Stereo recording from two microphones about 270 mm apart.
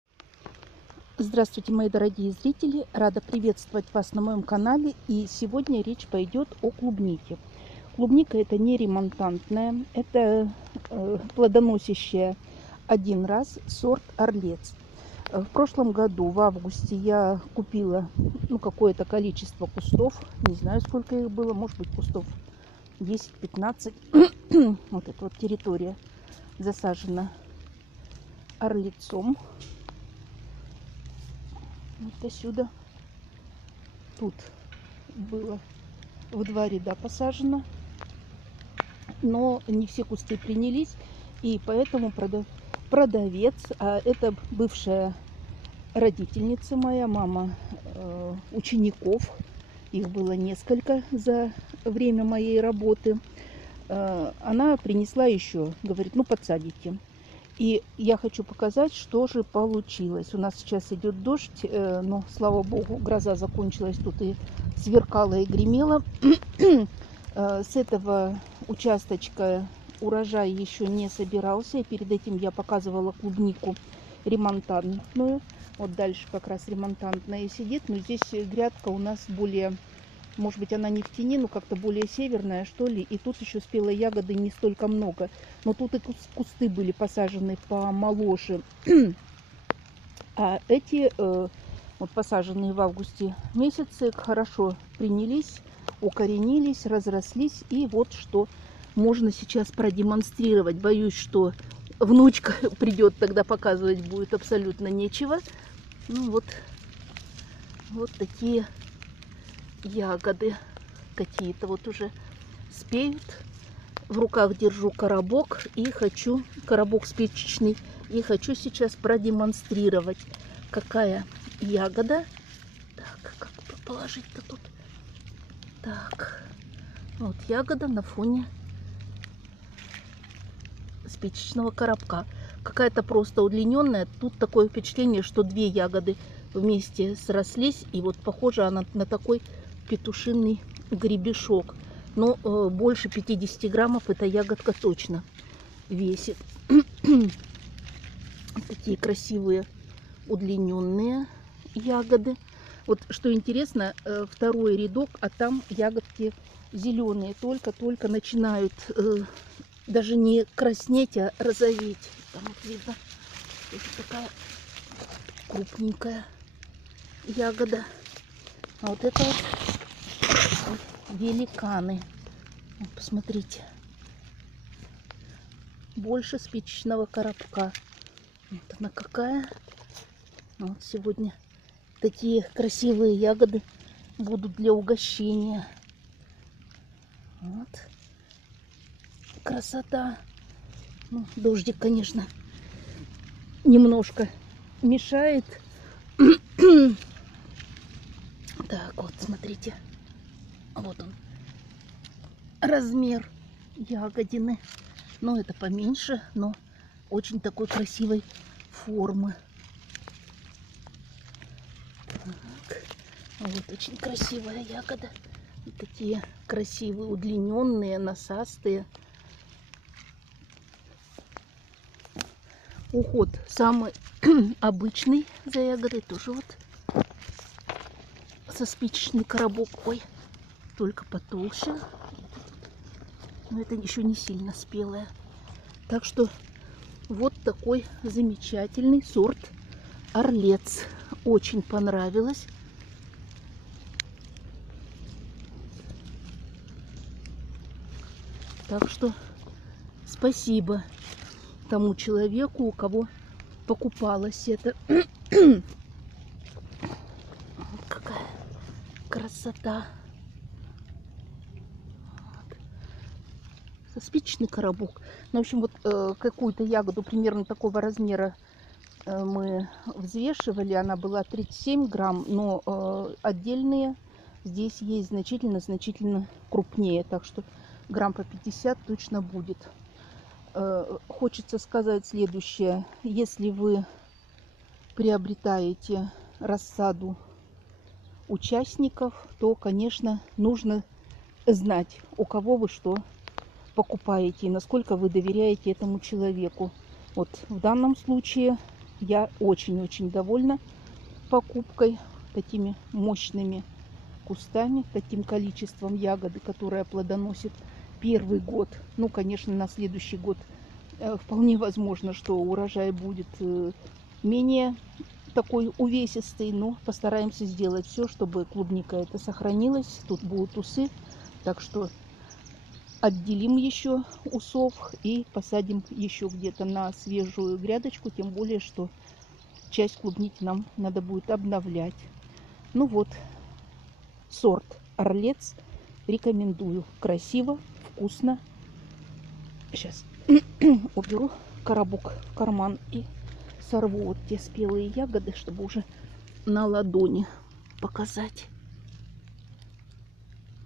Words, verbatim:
Здравствуйте, мои дорогие зрители! Рада приветствовать вас на моем канале. И сегодня речь пойдет о клубнике. Клубника это не ремонтантная, это э, плодоносящая один раз сорт Орлец. В прошлом году в августе я купила ну, какое-то количество кустов, не знаю сколько их было, может быть кустов десять-пятнадцать. Вот эта вот территория засажена орлецом. Вот отсюда. Тут было в два ряда посажено, но не все кусты принялись, и поэтому продавец, а это бывшая родительница моя, мама э, учеников, их было несколько за время моей работы, э, она принесла еще, говорит, ну подсадите. И я хочу показать, что же получилось. У нас сейчас идет дождь, э, но, слава богу, гроза закончилась. Тут и сверкала, и гремела. э, с этого участочка урожай еще не собирался. И перед этим я показывала клубнику ремонтантную. Вот дальше как раз ремонтантная сидит. Но здесь грядка у нас более, может быть, она не в тени, но как-то более северная, что ли. И тут еще спелой ягоды не столько много. Но тут и кусты были посажены помоложе. А эти, э, вот посаженные в августе месяце, хорошо принялись, укоренились, разрослись. И вот что можно сейчас продемонстрировать. Боюсь, что внучка придет, тогда показывать будет абсолютно нечего. Ну вот, вот такие ягоды какие-то вот уже спеют. В руках держу коробок и хочу, коробок спичечный, и хочу сейчас продемонстрировать, какая ягода. Так, как положить-то тут? Так, вот ягода на фоне спичечного коробка. Какая-то просто удлиненная. Тут такое впечатление, что две ягоды вместе срослись, и вот похожа она на такой петушиный гребешок. Но э, больше пятидесяти граммов эта ягодка точно весит. Такие красивые удлиненные ягоды. Вот что интересно, э, второй рядок, а там ягодки зеленые, только-только начинают э, даже не краснеть, а розоветь. Там вот видно, это такая крупненькая ягода. А вот это вот великаны. Вот, посмотрите. Больше спичечного коробка. Вот она какая. Вот сегодня Такие красивые ягоды будут для угощения. Вот. Красота. Ну, дождик, конечно, немножко мешает. Так, вот, смотрите. Вот он. Размер ягодины. Ну, это поменьше, но очень такой красивой формы. Так. Вот очень красивая ягода. И такие красивые, удлиненные, насастые. Уход самый обычный за ягодой. Тоже вот со спичечный коробок. Ой, только потолще. Но это еще не сильно спелая. Так что вот такой замечательный сорт Орлец. Очень понравилось. Так что спасибо тому человеку, у кого покупалась это. Какая красота. Со спичечный коробок. Ну, в общем, вот э, какую-то ягоду примерно такого размера э, мы взвешивали. Она была тридцать семь грамм, но э, отдельные здесь есть значительно-значительно крупнее. Так что грамм по пятьдесят точно будет. Э, хочется сказать следующее. Если вы приобретаете рассаду участников, то, конечно, нужно знать, у кого вы что покупаете и насколько вы доверяете этому человеку. Вот в данном случае я очень-очень довольна покупкой, такими мощными кустами, таким количеством ягоды, которая плодоносит первый год. Ну, конечно, на следующий год э, вполне возможно, что урожай будет э, менее такой увесистый, но постараемся сделать все, чтобы клубника эта сохранилась. Тут будут усы, так что отделим еще усов и посадим еще где-то на свежую грядочку, тем более, что часть клубники нам надо будет обновлять. Ну вот, сорт Орлец рекомендую. Красиво, вкусно. Сейчас уберу коробок в карман и сорву вот те спелые ягоды, чтобы уже на ладони показать.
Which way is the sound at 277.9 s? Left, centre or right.
Centre.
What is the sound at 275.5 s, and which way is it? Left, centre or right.
Speech, centre.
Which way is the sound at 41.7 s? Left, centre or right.
Centre.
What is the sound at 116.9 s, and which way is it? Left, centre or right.
Speech, right.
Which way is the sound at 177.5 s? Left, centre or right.
Right.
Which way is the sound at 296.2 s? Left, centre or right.
Centre.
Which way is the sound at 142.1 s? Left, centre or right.
Centre.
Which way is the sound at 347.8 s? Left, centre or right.
Centre.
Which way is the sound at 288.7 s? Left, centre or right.
Centre.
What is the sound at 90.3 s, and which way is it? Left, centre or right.
Speech, right.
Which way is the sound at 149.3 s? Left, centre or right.
Right.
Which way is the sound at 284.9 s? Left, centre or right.
Centre.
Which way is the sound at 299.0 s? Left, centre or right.
Centre.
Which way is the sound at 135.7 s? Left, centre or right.
Centre.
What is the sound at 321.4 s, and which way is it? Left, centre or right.
Speech, centre.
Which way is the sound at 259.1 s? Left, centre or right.
Centre.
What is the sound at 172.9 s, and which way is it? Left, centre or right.
Speech, centre.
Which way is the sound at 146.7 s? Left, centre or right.
Centre.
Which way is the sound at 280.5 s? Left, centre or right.
Centre.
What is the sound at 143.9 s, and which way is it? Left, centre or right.
Speech, centre.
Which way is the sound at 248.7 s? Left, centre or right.
Centre.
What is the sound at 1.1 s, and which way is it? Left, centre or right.
Speech, centre.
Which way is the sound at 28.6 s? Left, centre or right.
Right.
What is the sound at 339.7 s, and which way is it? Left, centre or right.
Speech, right.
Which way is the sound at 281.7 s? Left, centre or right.
Centre.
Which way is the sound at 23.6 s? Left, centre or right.
Centre.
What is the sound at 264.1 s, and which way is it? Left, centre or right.
Speech, centre.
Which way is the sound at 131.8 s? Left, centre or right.
Centre.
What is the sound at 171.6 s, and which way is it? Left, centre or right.
Speech, centre.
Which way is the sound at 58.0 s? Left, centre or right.
Right.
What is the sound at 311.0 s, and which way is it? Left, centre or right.
Speech, centre.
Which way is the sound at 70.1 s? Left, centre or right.
Right.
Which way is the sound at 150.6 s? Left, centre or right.
Centre.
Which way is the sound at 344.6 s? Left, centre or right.
Right.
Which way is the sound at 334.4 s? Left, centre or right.
Centre.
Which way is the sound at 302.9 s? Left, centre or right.
Right.